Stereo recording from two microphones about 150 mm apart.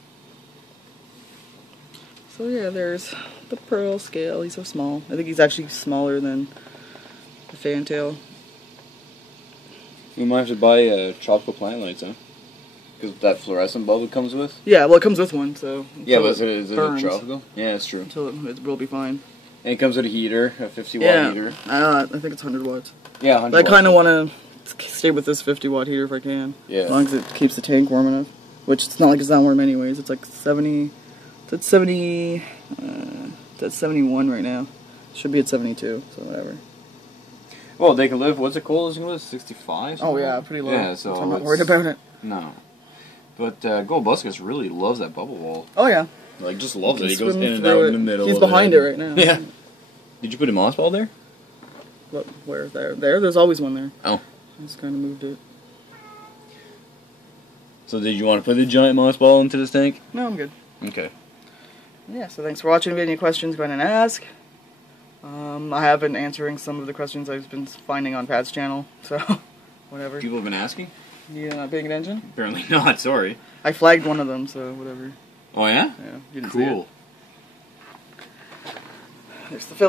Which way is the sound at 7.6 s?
Centre (ahead or behind).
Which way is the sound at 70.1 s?
65° left (ahead or behind).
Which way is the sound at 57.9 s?
65° left (ahead or behind).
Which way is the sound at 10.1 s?
50° left (ahead or behind).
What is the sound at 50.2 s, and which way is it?
Speech, 60° left (ahead or behind).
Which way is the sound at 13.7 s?
35° left (ahead or behind).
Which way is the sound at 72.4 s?
65° left (ahead or behind).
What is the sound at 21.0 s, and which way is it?
Speech, 5° right (ahead or behind).